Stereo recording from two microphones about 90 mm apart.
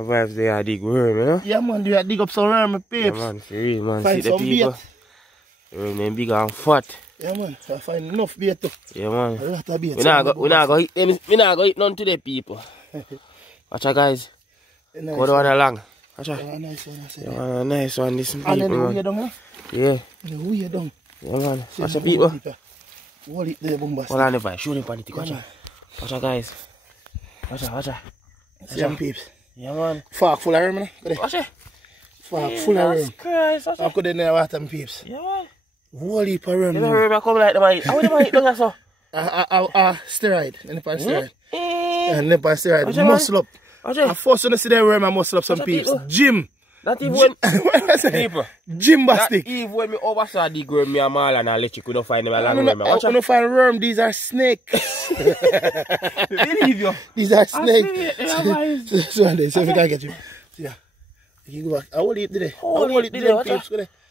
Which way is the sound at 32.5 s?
10° right (ahead or behind).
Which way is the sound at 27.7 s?
40° left (ahead or behind).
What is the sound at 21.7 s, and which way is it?
Speech, 50° left (ahead or behind).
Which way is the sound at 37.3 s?
15° right (ahead or behind).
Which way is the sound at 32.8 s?
10° left (ahead or behind).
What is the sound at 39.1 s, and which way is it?
Speech, 60° right (ahead or behind).